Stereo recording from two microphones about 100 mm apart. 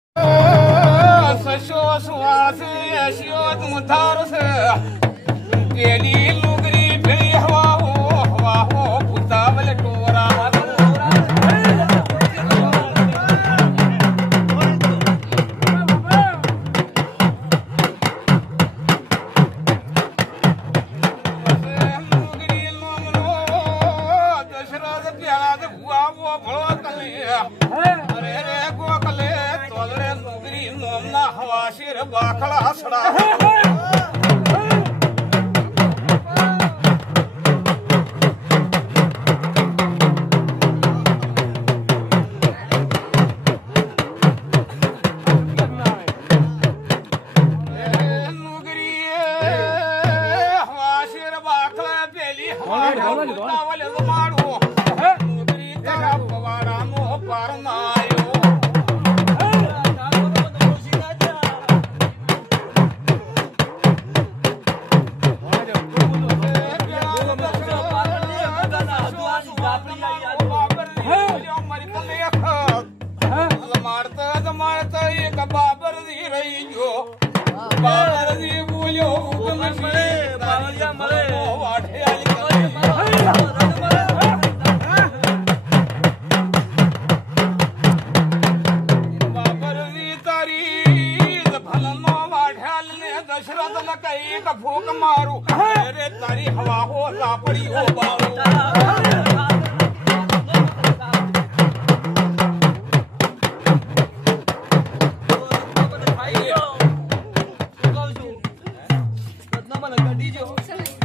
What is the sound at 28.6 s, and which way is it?
Music, centre (ahead or behind).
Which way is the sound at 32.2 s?
Centre (ahead or behind).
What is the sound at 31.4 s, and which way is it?
A man's voice, 35° left (ahead or behind).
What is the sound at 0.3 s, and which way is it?
Music, 45° left (ahead or behind).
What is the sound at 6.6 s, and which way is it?
Music, 35° left (ahead or behind).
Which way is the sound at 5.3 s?
40° left (ahead or behind).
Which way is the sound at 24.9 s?
40° left (ahead or behind).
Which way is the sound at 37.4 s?
25° left (ahead or behind).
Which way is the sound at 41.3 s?
15° left (ahead or behind).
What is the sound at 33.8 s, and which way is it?
Music, 40° left (ahead or behind).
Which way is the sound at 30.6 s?
35° left (ahead or behind).